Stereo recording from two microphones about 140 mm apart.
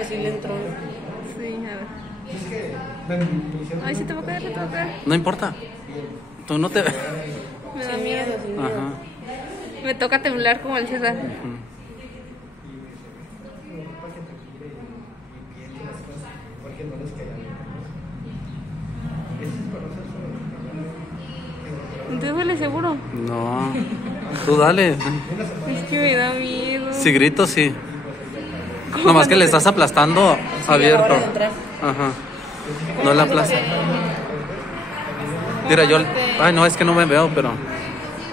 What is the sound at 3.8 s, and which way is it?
A woman's voice, 30° right (ahead or behind).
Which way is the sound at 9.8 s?
35° right (ahead or behind).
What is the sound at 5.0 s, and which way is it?
A woman's voice, centre (ahead or behind).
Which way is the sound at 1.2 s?
35° right (ahead or behind).